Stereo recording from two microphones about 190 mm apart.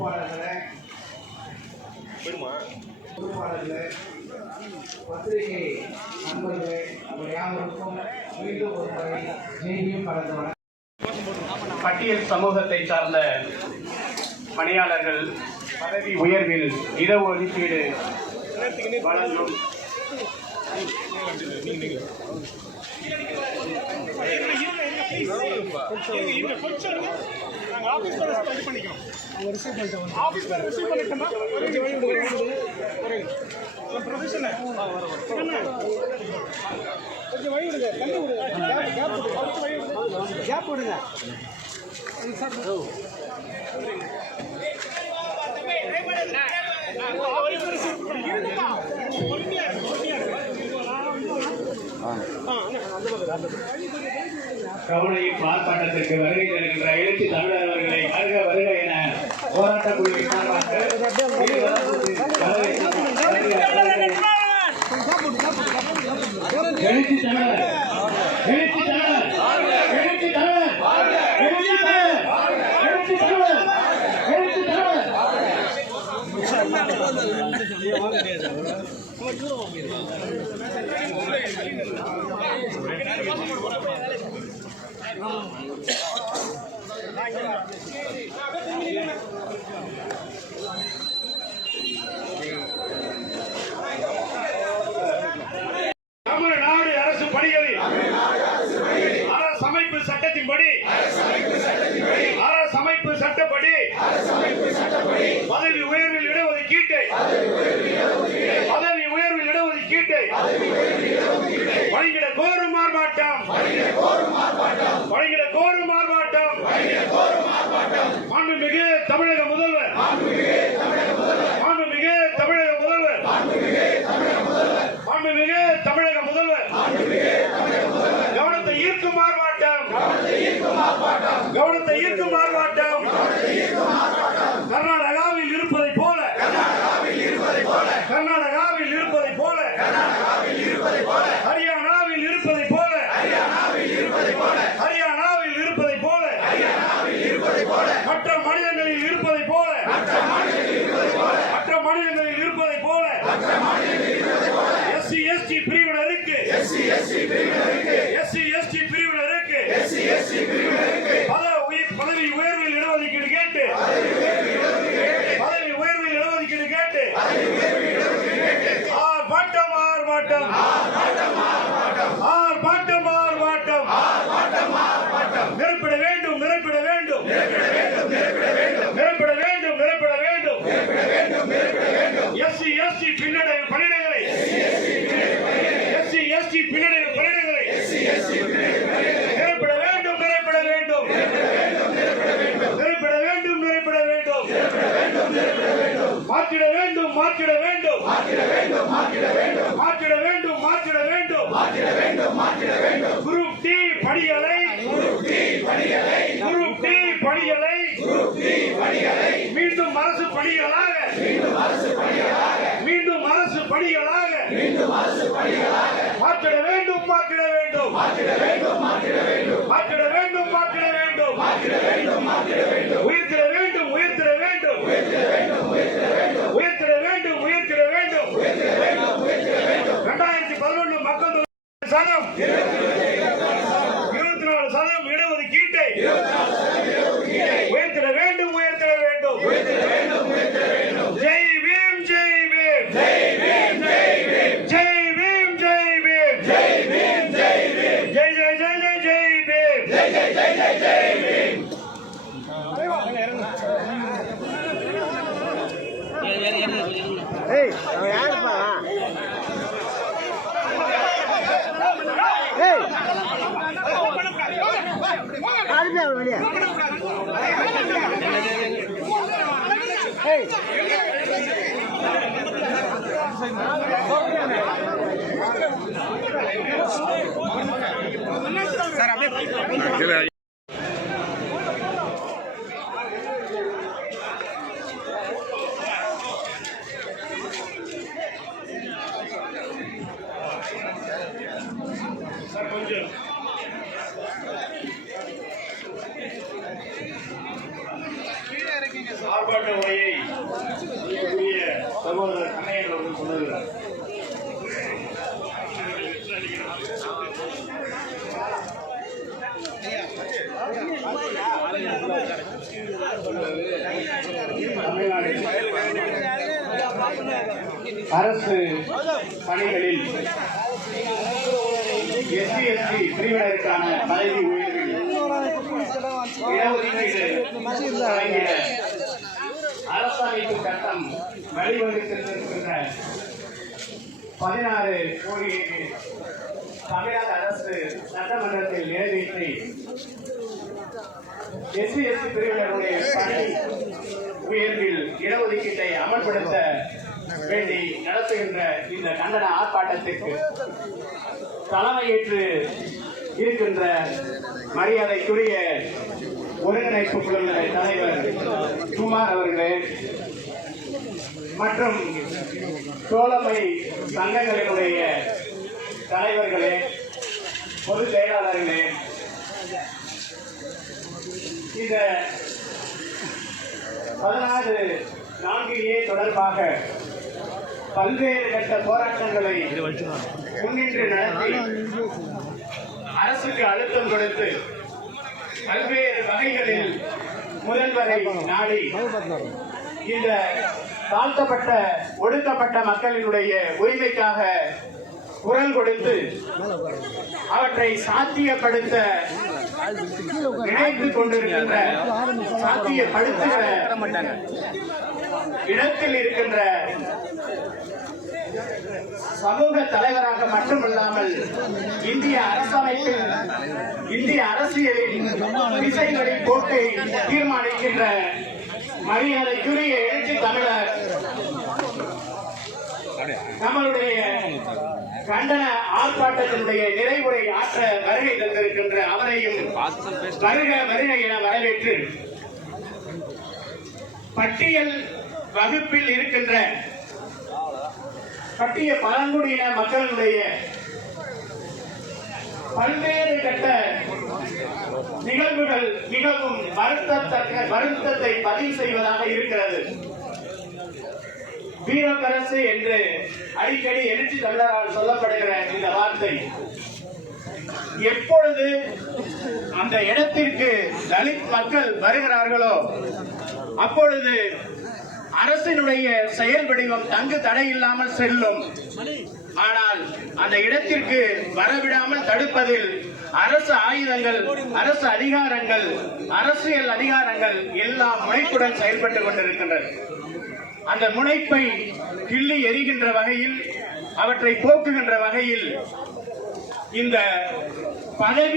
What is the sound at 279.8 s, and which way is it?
Speech, 10° left (ahead or behind).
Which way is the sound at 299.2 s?
60° left (ahead or behind).